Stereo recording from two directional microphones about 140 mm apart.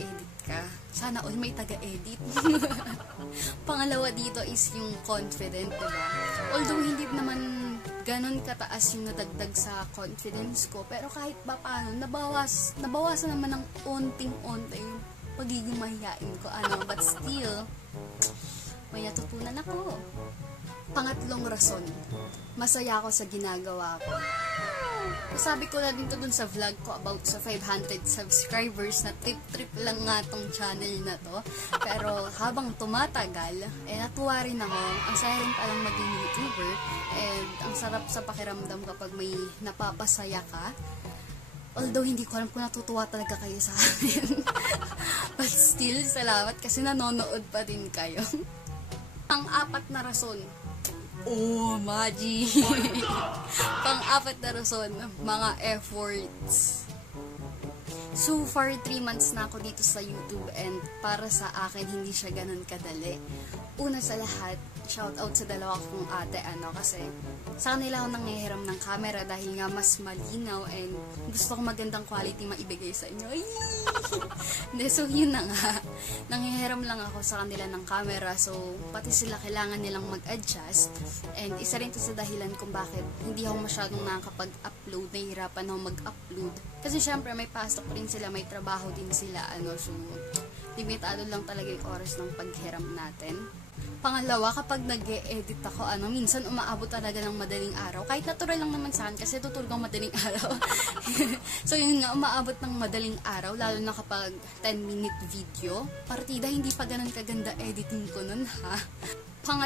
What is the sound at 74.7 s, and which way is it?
A woman's voice, 10° left (ahead or behind).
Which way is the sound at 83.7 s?
10° left (ahead or behind).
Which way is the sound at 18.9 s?
15° left (ahead or behind).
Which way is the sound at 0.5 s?
10° left (ahead or behind).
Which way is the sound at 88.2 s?
10° left (ahead or behind).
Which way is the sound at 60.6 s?
10° left (ahead or behind).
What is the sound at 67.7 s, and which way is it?
A woman's voice, 10° left (ahead or behind).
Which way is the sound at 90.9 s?
10° left (ahead or behind).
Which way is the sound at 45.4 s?
15° left (ahead or behind).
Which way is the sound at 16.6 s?
Centre (ahead or behind).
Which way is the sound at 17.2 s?
10° left (ahead or behind).